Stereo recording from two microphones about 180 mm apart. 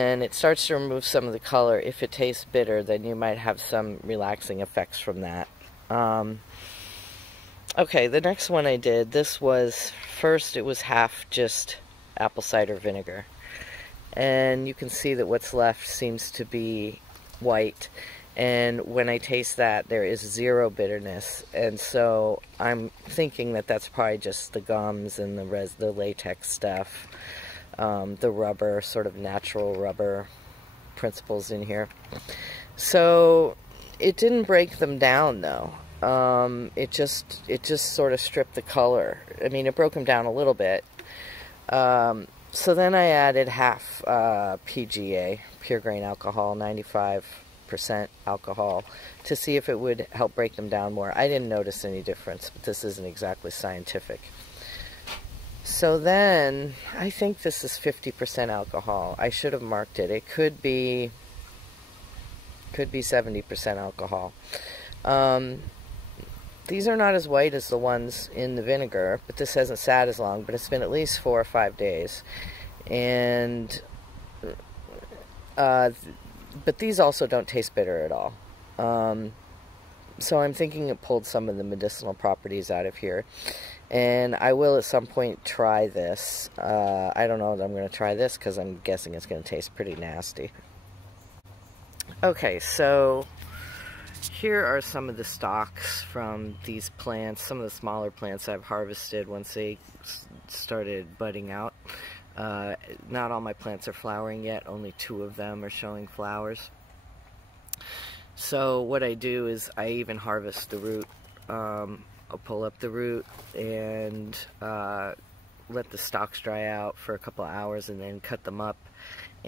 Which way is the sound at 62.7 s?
15° right (ahead or behind).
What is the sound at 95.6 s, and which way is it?
Speech, 20° right (ahead or behind).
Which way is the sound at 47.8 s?
15° right (ahead or behind).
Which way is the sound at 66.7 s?
15° right (ahead or behind).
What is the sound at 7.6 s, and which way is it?
Speech, centre (ahead or behind).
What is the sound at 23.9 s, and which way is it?
Speech, 10° right (ahead or behind).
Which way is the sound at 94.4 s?
15° right (ahead or behind).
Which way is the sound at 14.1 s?
10° right (ahead or behind).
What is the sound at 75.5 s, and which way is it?
Speech, 15° right (ahead or behind).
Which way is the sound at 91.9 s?
15° right (ahead or behind).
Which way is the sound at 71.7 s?
15° right (ahead or behind).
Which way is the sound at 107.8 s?
25° right (ahead or behind).